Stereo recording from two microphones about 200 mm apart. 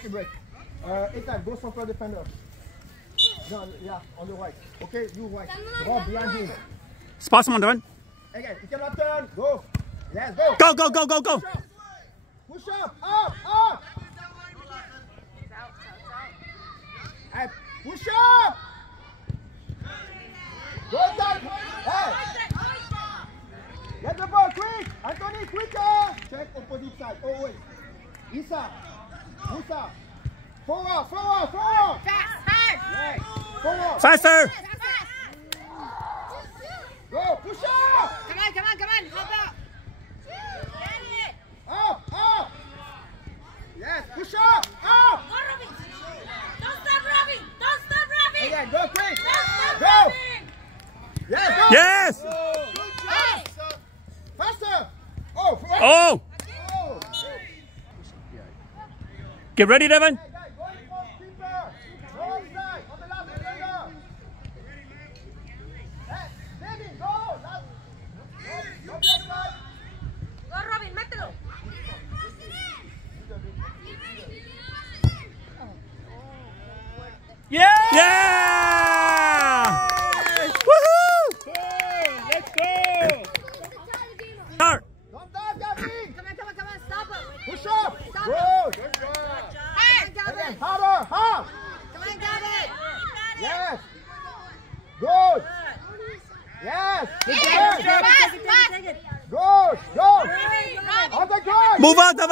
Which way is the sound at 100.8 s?
25° left (ahead or behind).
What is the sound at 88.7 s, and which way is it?
Chop, 65° left (ahead or behind).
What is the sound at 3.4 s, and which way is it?
Speech, 25° left (ahead or behind).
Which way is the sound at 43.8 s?
60° left (ahead or behind).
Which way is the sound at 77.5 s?
10° left (ahead or behind).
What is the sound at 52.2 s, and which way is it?
Chop, 35° left (ahead or behind).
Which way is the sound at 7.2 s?
20° left (ahead or behind).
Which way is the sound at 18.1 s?
40° left (ahead or behind).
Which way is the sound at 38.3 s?
45° left (ahead or behind).